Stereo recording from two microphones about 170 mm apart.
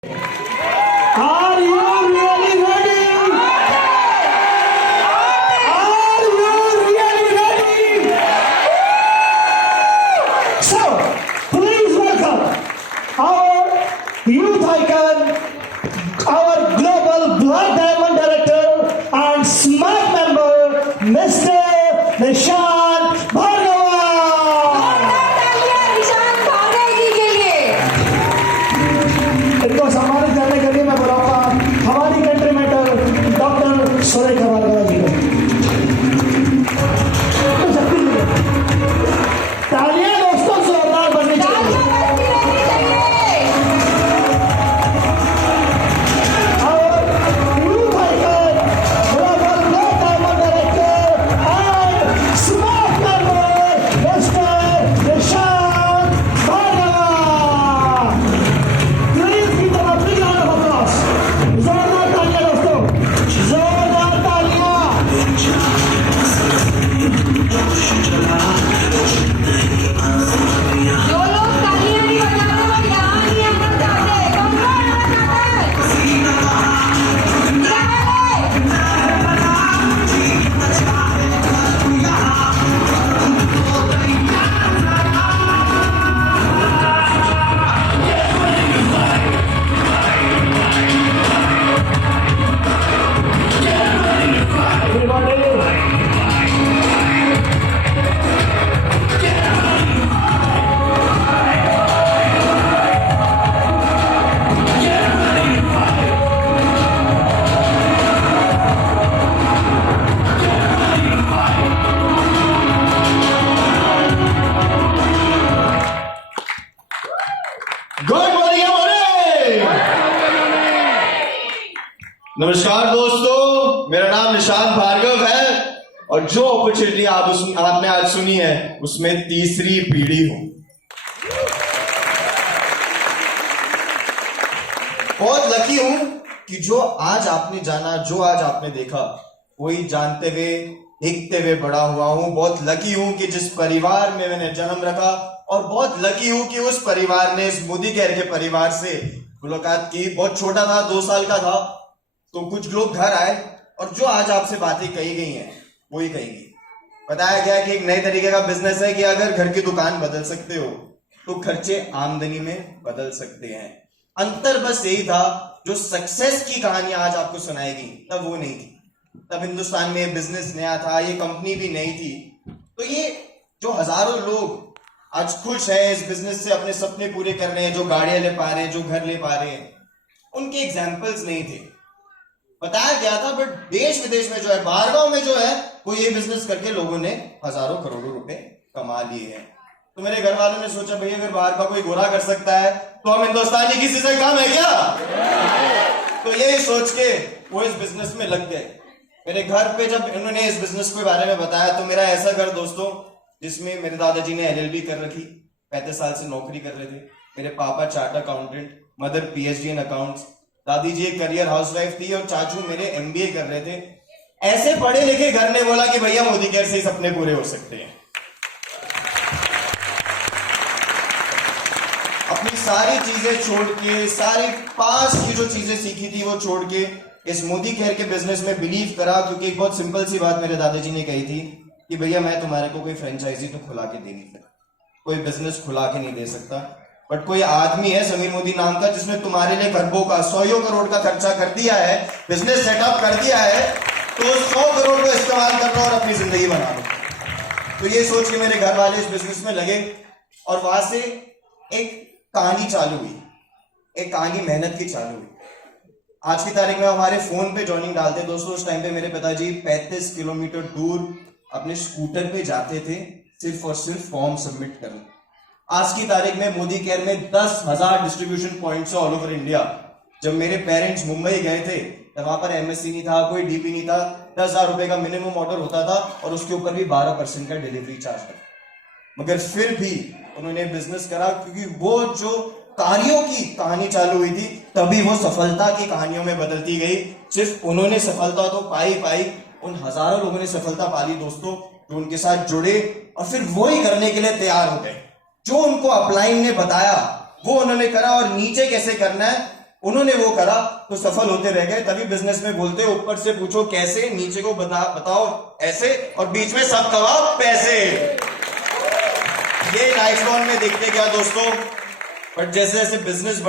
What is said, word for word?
Are you really ready? Are you really ready? So, please welcome our youth icon, our global Black Diamond director and SMART member, Mister Nishant Bhargava. इनको सम्मानित करने के लिए मैं बुलाऊंगा हमारी country mentor doctor Surekha Bhargava जी को। तालियां दोस्तों जोरदार बननी चाहिए। और youth icon, global black diamond director and smart member mister Nishant Bhargava. Please give them a big round of applause. जोरदार तालियां दोस्तों, जोरदार तालियां। जो लोग तालियां नहीं बजाते वो यहाँ नहीं आना चाहते। कौन कौन आना चाहते हैं? Good morning morning. नमस्कार दोस्तों, मेरा नाम निशांत भार्गव है और जो अपॉर्चुनिटी आप उस आपने आज सुनी है उसमें तीसरी पीढ़ी हूं। बहुत लकी हूं कि जो आज आपने जाना, जो आज आपने देखा, वही जानते हुए देखते हुए बड़ा हुआ हूं। बहुत लकी हूं कि जिस परिवार में मैंने जन्म रखा और बहुत लकी हूं कि उस परिवार ने, इस मोदी केयर के परिवार से मुलाकात की। बहुत छोटा था, दो साल का था, तो कुछ लोग घर आए और जो आज आपसे बातें कही गई हैं वही कही गई। बताया गया कि एक नए तरीके का बिजनेस है कि अगर घर की दुकान बदल सकते हो तो खर्चे आमदनी में बदल सकते हैं। अंतर बस यही था, जो सक्सेस की कहानी आज आपको सुनाई गई तब वो नहीं थी। तब हिंदुस्तान में बिजनेस नया था, ये कंपनी भी नई थी। तो ये जो हजारों लोग आज खुश हैं, इस बिजनेस से अपने सपने पूरे कर रहे हैं, जो गाड़ियां ले पा रहे हैं, जो घर ले पा रहे हैं, उनके एग्जाम्पल्स नहीं थे, बताया गया था। बट देश विदेश में जो है, बाहरगांव में जो है, वो ये बिजनेस करके लोगों ने हजारों करोड़ों रुपए कमा लिए हैं। तो मेरे घर वालों ने सोचा भाई अगर बाहर का कोई गोरा कर सकता है तो हम हिंदुस्तानी किसी से कम है क्या? तो यही सोच के वो इस बिजनेस में लग गए। मेरे घर पे जब इन्होंने इस बिजनेस के बारे में बताया तो मेरा ऐसा घर दोस्तों, जिसमें मेरे दादाजी ने एल एल बी कर रखी, पैंतीस साल से नौकरी कर रहे थे, मेरे पापा chart accountant, mother P H D इन अकाउंट्स, दादी जी एक करियर हाउसवाइफ थी और चाचू मेरे एम बी ए कर रहे थे। ऐसे पढ़े लिखे घर ने बोला कि भैया मोदी केयर से ही सपने पूरे हो सकते हैं। अपनी सारी चीजें छोड़ के, सारी पास की जो चीजें सीखी थी वो छोड़ के इस मोदी केयर के बिजनेस में बिलीव करा, क्योंकि एक बहुत सिंपल सी बात मेरे दादाजी ने कही थी कि भैया मैं तुम्हारे को कोई फ्रेंचाइजी तो खुला के दे नहीं सकता, कोई बिजनेस खुला के नहीं दे सकता, बट कोई आदमी है समीर मोदी नाम का जिसने तुम्हारे लिए खरबों का, सौ करोड़ का खर्चा कर दिया है, बिजनेस सेटअप कर दिया है, तो सौ करोड़ को इस्तेमाल कर लो और अपनी जिंदगी बना लो। तो ये सोच के मेरे घर वाले इस बिजनेस में लगे और वहां से एक कहानी चालू हुई, एक कहानी मेहनत की चालू हुई। आज की तारीख में हमारे फोन पे जॉइनिंग डालते हैं दोस्तों, उस टाइम पे मेरे पिताजी पैंतीस किलोमीटर दूर अपने स्कूटर पे जाते थे सिर्फ और सिर्फ फॉर्म सबमिट करने। आज की तारीख में मोदी केयर में दस हजार distribution points all over India. जब मेरे पेरेंट्स मुंबई गए थे तब वहां पर एम एस सी नहीं था, कोई डी पी नहीं था, दस हजार रुपए का मिनिमम ऑर्डर होता था और उसके ऊपर भी बारह परसेंट का डिलीवरी चार्ज था। मगर फिर भी उन्होंने बिजनेस करा, क्योंकि वो जो कार्यों की कहानी चालू हुई थी तभी वो सफलता की कहानियों में बदलती गई। सिर्फ उन्होंने सफलता तो पाई पाई उन हजारों लोगों ने सफलता पाली दोस्तों, जो उनके साथ जुड़े और फिर वही करने के लिए तैयार हो गए। जो उनको अपलाइन ने बताया वो उन्होंने करा, और नीचे कैसे करना है उन्होंने वो करा, तो सफल होते रह गए। तभी बिजनेस में बोलते ऊपर से पूछो कैसे, नीचे को बता, बताओ ऐसे, और बीच में सब कमाओ पैसे। ये लाइफ लॉन्ग में देखते क्या दोस्तों, बट जैसे जैसे बिजनेस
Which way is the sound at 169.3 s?
15° left (ahead or behind).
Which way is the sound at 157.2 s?
20° left (ahead or behind).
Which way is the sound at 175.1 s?
20° left (ahead or behind).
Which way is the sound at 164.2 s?
15° left (ahead or behind).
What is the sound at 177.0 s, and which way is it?
Speech, 30° left (ahead or behind).